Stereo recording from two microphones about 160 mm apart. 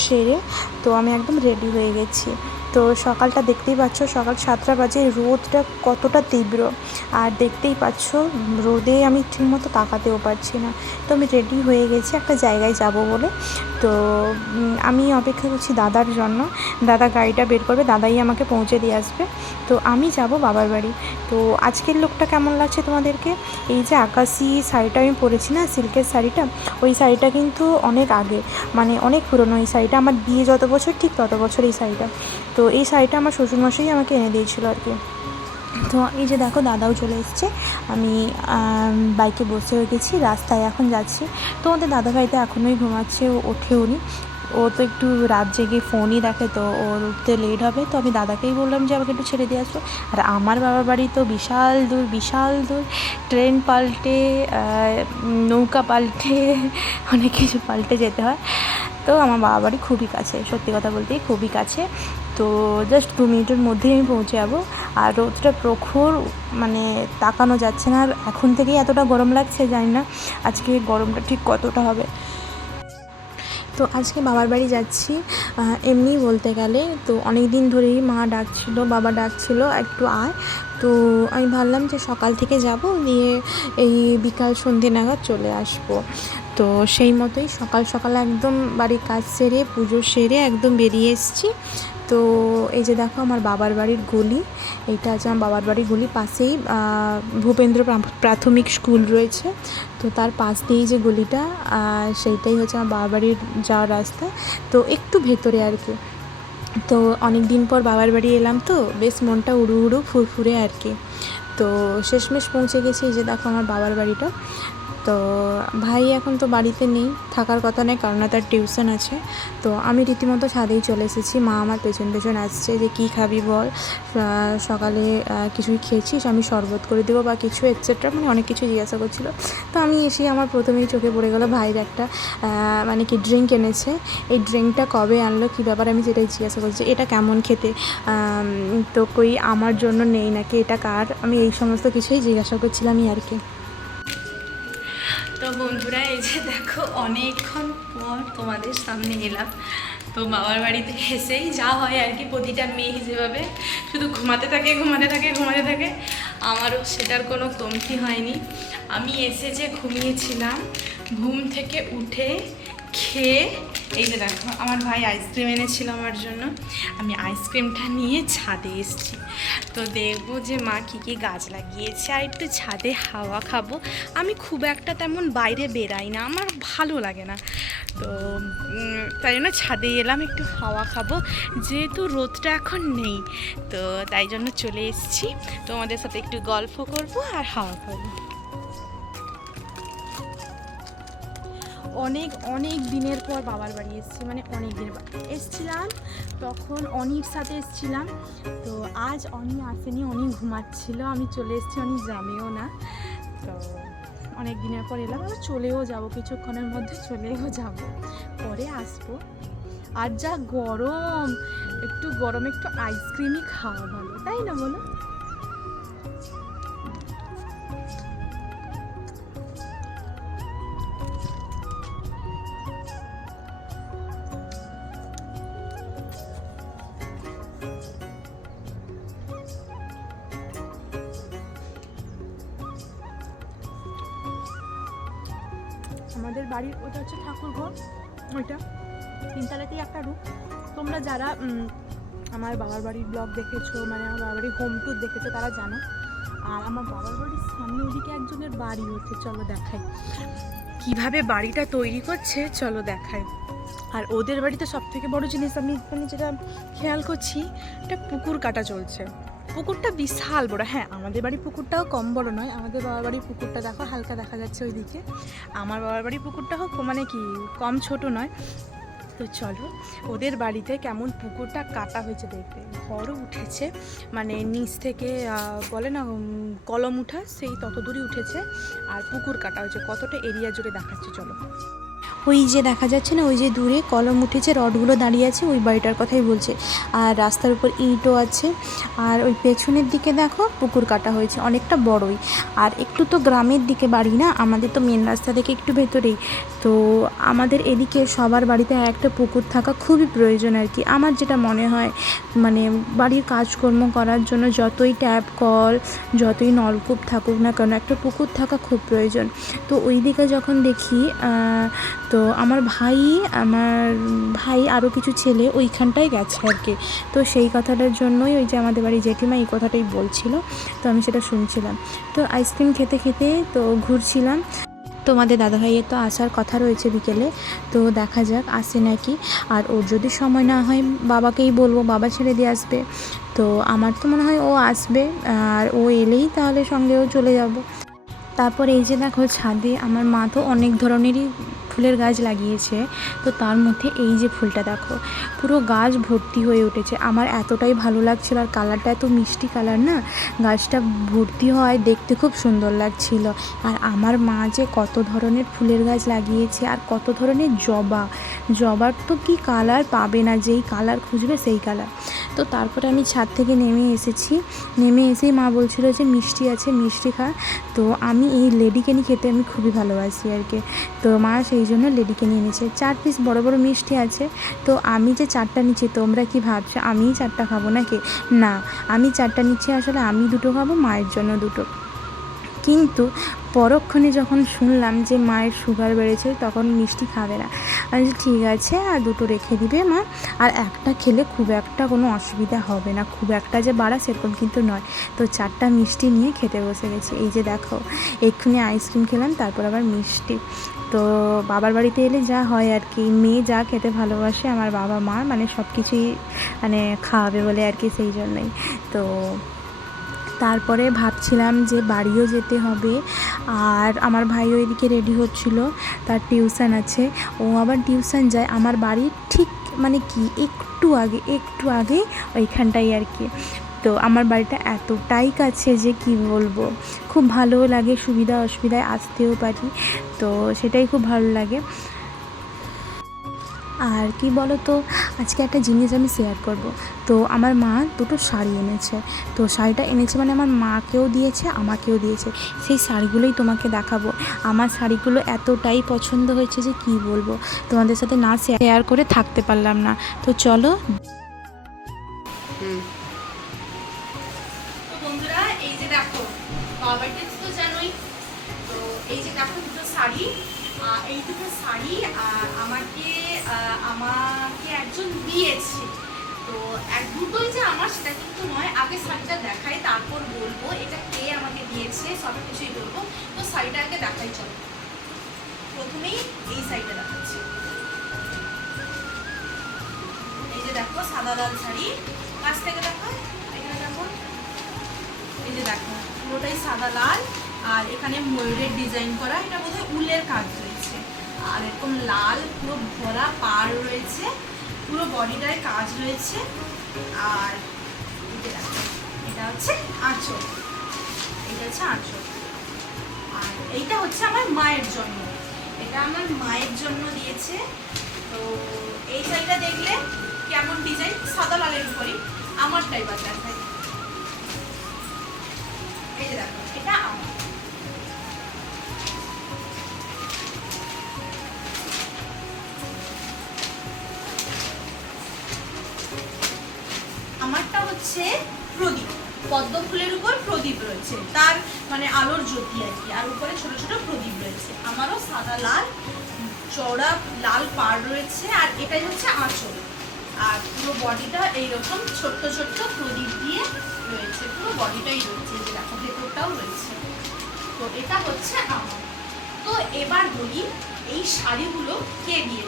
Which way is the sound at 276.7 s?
Centre (ahead or behind).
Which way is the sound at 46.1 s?
5° left (ahead or behind).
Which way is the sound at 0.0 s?
30° left (ahead or behind).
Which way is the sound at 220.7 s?
Centre (ahead or behind).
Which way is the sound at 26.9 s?
30° left (ahead or behind).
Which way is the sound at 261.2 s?
20° right (ahead or behind).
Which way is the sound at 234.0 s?
Centre (ahead or behind).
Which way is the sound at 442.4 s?
35° left (ahead or behind).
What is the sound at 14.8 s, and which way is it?
Speech, 20° left (ahead or behind).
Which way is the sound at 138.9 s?
10° left (ahead or behind).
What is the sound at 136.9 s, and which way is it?
Speech, 40° left (ahead or behind).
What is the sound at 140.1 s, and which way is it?
Speech, 15° left (ahead or behind).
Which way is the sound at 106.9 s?
25° left (ahead or behind).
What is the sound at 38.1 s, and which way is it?
Speech, 20° left (ahead or behind).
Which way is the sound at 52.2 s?
Centre (ahead or behind).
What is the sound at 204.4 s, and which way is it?
Speech, centre (ahead or behind).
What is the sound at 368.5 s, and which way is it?
A woman's voice, 15° left (ahead or behind).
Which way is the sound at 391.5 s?
15° left (ahead or behind).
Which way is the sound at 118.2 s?
40° left (ahead or behind).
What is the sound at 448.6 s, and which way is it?
A woman's voice, 60° left (ahead or behind).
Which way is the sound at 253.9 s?
Centre (ahead or behind).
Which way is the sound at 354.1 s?
15° left (ahead or behind).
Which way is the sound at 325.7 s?
25° left (ahead or behind).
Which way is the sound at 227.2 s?
Centre (ahead or behind).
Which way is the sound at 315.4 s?
30° left (ahead or behind).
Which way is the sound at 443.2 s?
15° left (ahead or behind).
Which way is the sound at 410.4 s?
20° left (ahead or behind).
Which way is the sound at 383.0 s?
15° left (ahead or behind).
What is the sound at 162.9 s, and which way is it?
Music, centre (ahead or behind).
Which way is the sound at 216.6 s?
Centre (ahead or behind).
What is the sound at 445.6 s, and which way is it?
Speech, 35° left (ahead or behind).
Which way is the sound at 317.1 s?
15° left (ahead or behind).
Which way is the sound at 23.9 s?
15° left (ahead or behind).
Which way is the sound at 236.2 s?
Centre (ahead or behind).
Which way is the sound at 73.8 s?
25° left (ahead or behind).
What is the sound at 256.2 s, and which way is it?
Speech, 25° left (ahead or behind).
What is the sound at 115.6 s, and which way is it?
A woman's voice, 25° left (ahead or behind).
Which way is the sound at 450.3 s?
40° left (ahead or behind).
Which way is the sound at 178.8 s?
Centre (ahead or behind).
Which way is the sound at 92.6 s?
20° left (ahead or behind).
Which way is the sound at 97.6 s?
35° left (ahead or behind).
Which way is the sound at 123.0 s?
30° left (ahead or behind).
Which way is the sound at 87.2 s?
20° left (ahead or behind).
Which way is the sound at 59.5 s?
20° left (ahead or behind).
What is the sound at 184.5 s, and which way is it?
Speech, centre (ahead or behind).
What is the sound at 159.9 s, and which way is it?
A woman's voice, 5° left (ahead or behind).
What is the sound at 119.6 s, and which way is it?
A woman's voice, 20° left (ahead or behind).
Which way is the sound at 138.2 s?
20° left (ahead or behind).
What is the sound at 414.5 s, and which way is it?
A woman's voice, 20° left (ahead or behind).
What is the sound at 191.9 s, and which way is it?
Speech, centre (ahead or behind).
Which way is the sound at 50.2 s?
10° right (ahead or behind).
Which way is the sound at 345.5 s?
10° left (ahead or behind).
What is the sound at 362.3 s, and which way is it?
Speech, 25° left (ahead or behind).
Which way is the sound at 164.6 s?
5° left (ahead or behind).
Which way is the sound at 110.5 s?
35° left (ahead or behind).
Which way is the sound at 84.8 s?
35° left (ahead or behind).